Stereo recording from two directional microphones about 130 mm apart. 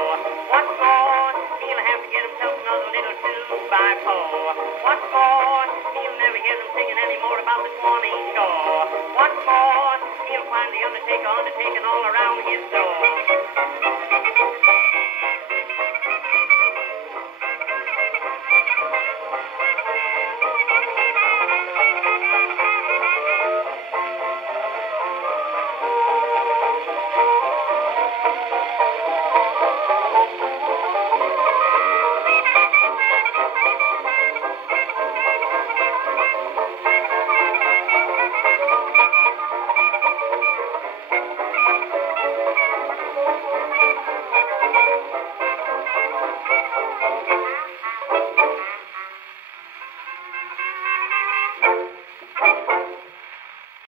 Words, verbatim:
What for? He'll have to get himself another little two by four. What for? He'll never hear them singing anymore about the Swanee shore. What for? He'll find the undertaker undertaking all around his door.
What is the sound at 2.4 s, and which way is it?
Music, 15° right (ahead or behind).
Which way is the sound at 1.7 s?
20° right (ahead or behind).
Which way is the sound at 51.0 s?
15° right (ahead or behind).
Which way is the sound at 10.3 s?
20° right (ahead or behind).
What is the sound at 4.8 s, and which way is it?
Synthetic singing, 15° right (ahead or behind).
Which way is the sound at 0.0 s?
15° right (ahead or behind).